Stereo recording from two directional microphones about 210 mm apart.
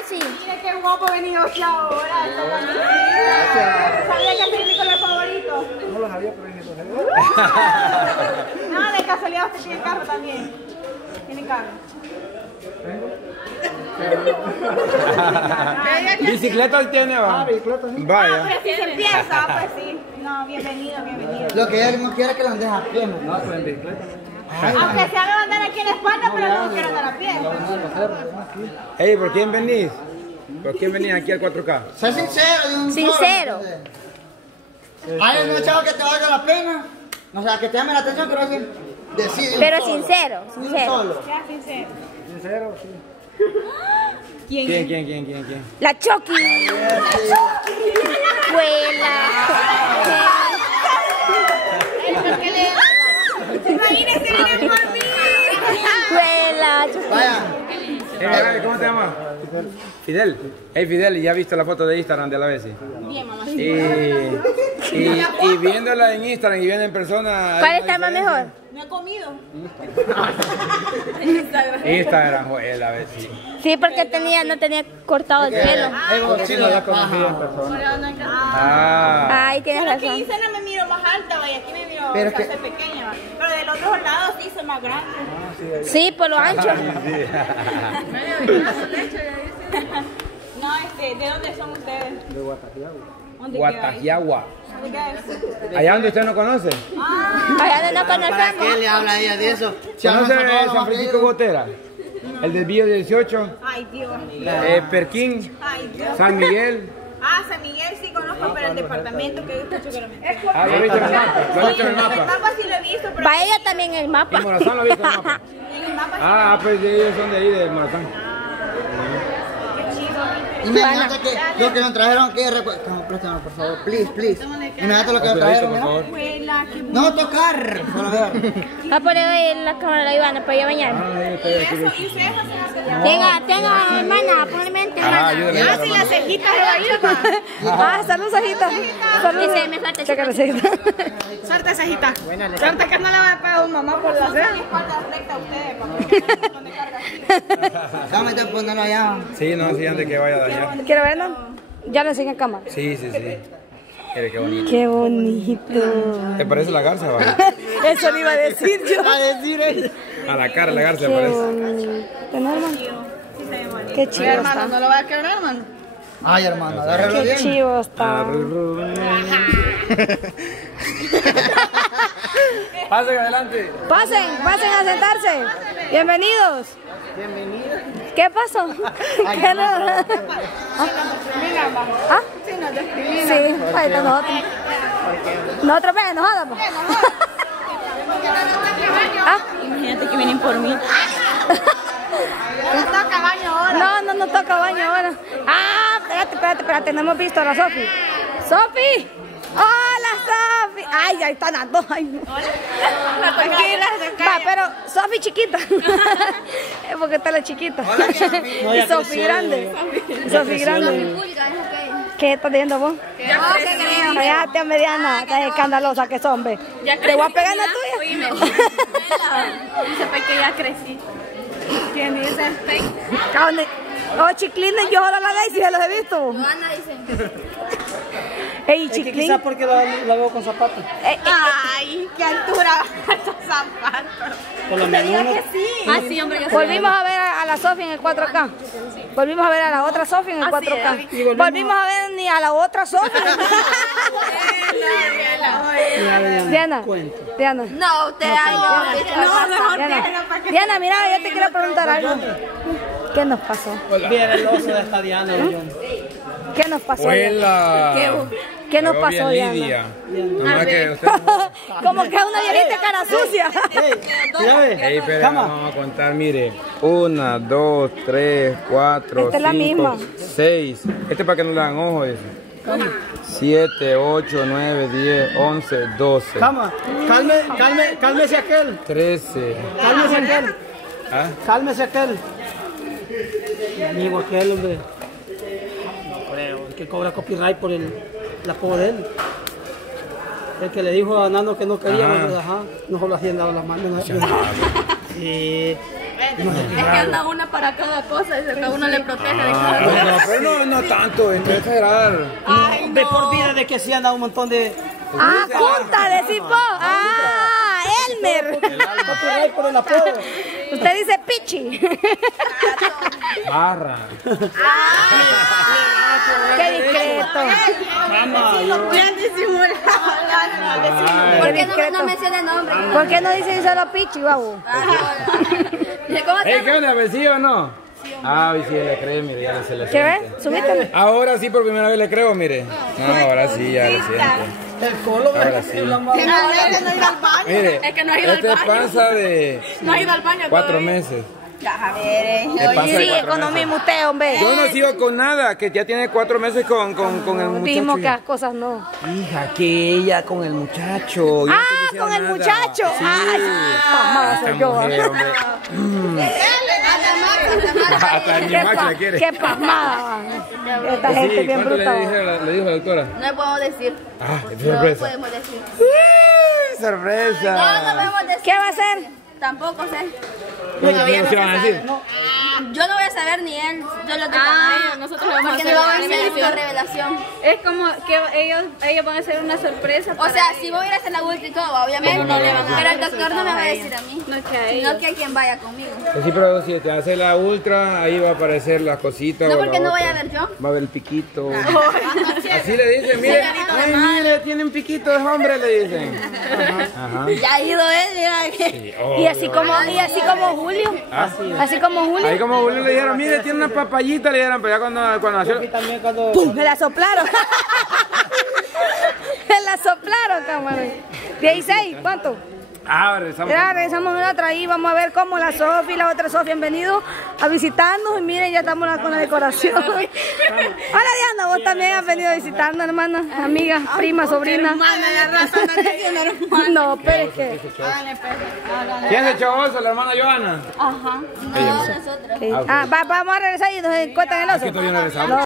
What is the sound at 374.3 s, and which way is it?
A woman's voice, 60° right (ahead or behind).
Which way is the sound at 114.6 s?
25° right (ahead or behind).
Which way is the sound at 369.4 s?
5° right (ahead or behind).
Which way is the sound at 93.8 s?
45° right (ahead or behind).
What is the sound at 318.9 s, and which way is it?
A woman's voice, 55° right (ahead or behind).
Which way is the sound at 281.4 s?
15° right (ahead or behind).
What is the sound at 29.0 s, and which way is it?
A man's voice, 35° right (ahead or behind).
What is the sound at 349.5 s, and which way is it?
Speech, 10° right (ahead or behind).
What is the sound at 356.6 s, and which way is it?
Chatter, 50° right (ahead or behind).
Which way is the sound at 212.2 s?
5° right (ahead or behind).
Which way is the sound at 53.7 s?
15° left (ahead or behind).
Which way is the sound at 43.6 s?
25° left (ahead or behind).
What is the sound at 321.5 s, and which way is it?
A woman's voice, centre (ahead or behind).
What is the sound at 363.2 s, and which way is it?
Speech, 5° right (ahead or behind).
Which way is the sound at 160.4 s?
45° left (ahead or behind).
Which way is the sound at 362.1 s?
35° left (ahead or behind).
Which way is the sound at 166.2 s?
60° right (ahead or behind).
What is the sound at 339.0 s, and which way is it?
A man's voice, 40° left (ahead or behind).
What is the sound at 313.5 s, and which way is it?
Speech, 20° left (ahead or behind).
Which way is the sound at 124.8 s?
35° right (ahead or behind).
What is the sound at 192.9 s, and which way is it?
Speech, centre (ahead or behind).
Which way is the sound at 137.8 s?
5° left (ahead or behind).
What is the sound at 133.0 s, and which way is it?
A woman's voice, 25° left (ahead or behind).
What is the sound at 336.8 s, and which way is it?
Speech, 15° left (ahead or behind).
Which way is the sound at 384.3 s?
60° right (ahead or behind).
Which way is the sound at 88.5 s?
55° right (ahead or behind).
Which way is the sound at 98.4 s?
50° right (ahead or behind).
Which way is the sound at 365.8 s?
35° left (ahead or behind).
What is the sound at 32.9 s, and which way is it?
A woman's voice, 10° right (ahead or behind).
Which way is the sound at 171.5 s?
Centre (ahead or behind).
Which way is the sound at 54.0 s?
30° left (ahead or behind).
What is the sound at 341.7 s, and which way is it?
Speech, 5° right (ahead or behind).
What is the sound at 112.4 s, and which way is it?
A woman's voice, 15° right (ahead or behind).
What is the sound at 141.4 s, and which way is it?
A man's voice, 50° right (ahead or behind).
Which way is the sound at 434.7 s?
25° left (ahead or behind).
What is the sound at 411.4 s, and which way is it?
A man's voice, centre (ahead or behind).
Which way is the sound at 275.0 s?
15° left (ahead or behind).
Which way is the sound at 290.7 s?
30° right (ahead or behind).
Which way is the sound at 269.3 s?
10° right (ahead or behind).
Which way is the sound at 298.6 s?
Centre (ahead or behind).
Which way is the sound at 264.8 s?
50° left (ahead or behind).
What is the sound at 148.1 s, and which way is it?
A man's voice, 50° right (ahead or behind).